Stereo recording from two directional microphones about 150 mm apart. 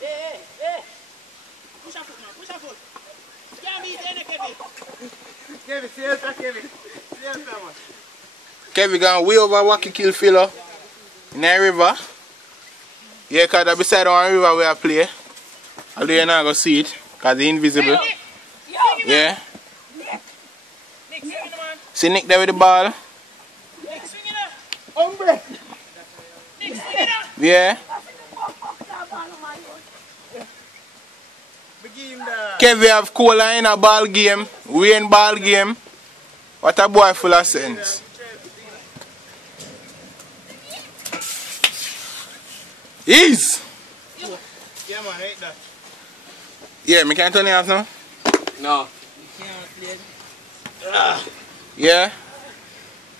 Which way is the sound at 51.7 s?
5° right (ahead or behind).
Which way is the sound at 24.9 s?
15° right (ahead or behind).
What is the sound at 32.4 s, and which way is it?
Speech, centre (ahead or behind).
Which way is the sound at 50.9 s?
40° left (ahead or behind).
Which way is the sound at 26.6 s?
50° right (ahead or behind).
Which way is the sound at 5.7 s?
5° right (ahead or behind).